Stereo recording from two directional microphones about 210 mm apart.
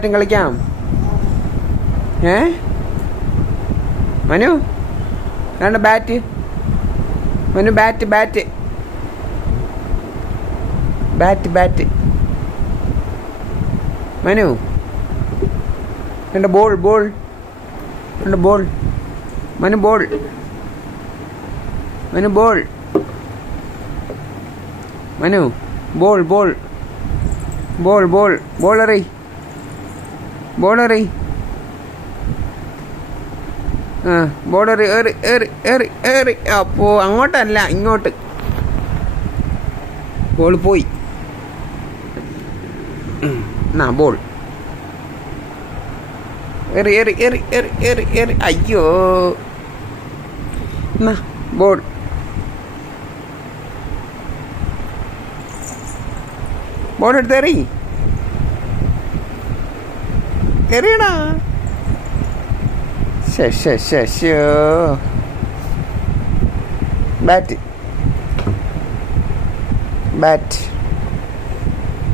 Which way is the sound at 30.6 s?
10° left (ahead or behind).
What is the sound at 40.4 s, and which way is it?
Speech, 35° left (ahead or behind).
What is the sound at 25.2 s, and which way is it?
Speech, 15° left (ahead or behind).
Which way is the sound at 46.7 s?
Centre (ahead or behind).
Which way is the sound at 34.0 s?
10° left (ahead or behind).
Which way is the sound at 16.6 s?
5° left (ahead or behind).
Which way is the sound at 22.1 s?
15° left (ahead or behind).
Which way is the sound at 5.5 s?
5° left (ahead or behind).